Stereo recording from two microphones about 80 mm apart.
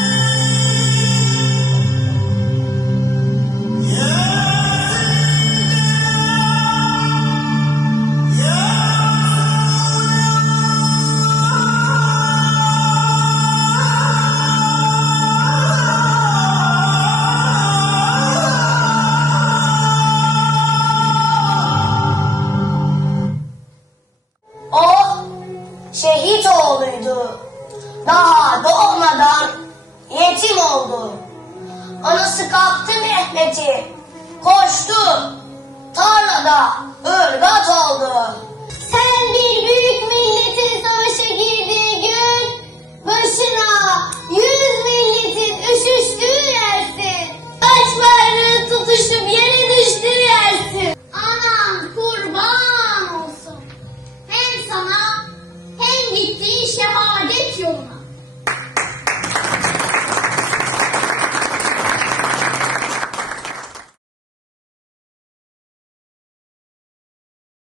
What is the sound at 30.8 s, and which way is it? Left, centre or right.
Speech, centre.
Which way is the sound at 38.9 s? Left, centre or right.
Left.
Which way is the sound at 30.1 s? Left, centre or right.
Left.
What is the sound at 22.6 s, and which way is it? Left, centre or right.
Music, left.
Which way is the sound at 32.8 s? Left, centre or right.
Left.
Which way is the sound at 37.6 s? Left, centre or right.
Left.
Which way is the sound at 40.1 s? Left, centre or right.
Left.